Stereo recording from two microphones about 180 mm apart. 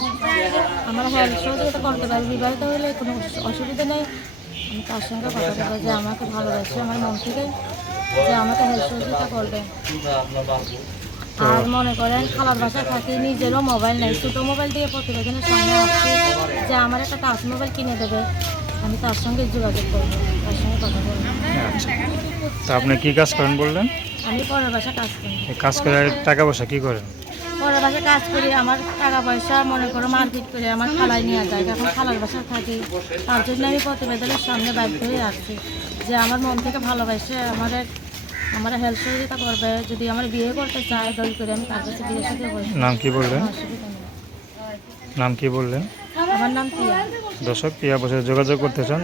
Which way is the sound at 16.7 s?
30° left (ahead or behind).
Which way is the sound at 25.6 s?
Centre (ahead or behind).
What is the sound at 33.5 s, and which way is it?
Speech, 30° left (ahead or behind).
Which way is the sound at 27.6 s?
35° left (ahead or behind).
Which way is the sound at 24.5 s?
35° left (ahead or behind).